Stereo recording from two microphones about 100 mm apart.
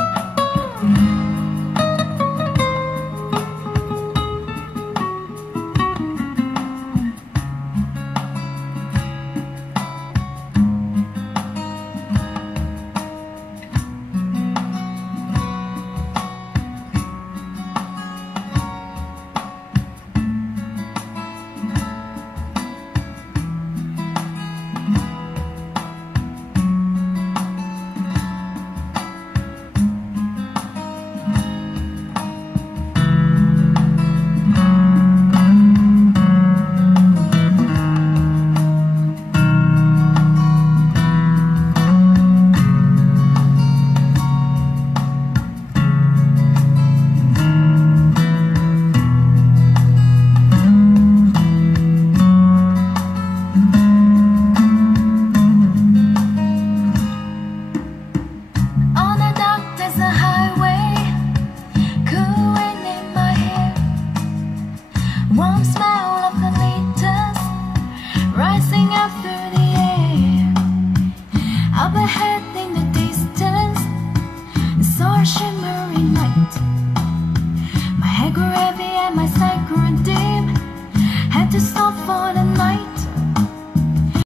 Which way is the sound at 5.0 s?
20° left (ahead or behind).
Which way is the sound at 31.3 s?
10° right (ahead or behind).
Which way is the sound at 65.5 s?
5° right (ahead or behind).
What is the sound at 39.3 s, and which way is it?
Music, 10° right (ahead or behind).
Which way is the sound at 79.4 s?
25° left (ahead or behind).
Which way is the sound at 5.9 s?
10° right (ahead or behind).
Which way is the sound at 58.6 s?
5° right (ahead or behind).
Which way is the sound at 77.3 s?
25° left (ahead or behind).